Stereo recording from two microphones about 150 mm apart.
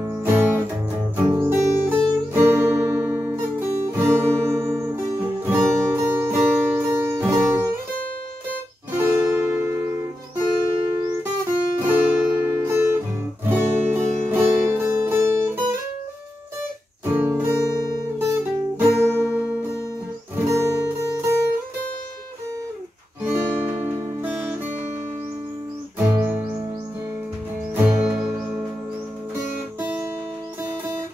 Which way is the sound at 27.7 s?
10° right (ahead or behind).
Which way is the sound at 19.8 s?
20° right (ahead or behind).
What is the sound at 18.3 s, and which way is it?
Guitar, 15° right (ahead or behind).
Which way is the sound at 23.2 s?
10° right (ahead or behind).